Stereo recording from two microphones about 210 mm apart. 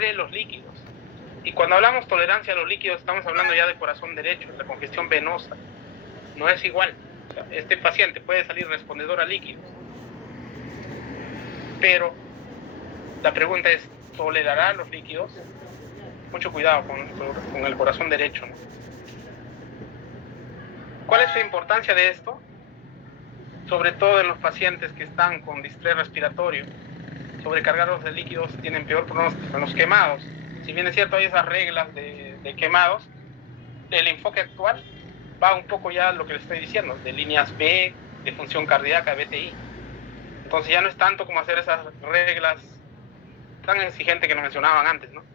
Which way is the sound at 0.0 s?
40° left (ahead or behind).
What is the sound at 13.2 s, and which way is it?
A man's voice, 45° left (ahead or behind).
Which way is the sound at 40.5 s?
40° left (ahead or behind).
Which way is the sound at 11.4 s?
45° left (ahead or behind).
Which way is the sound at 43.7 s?
45° left (ahead or behind).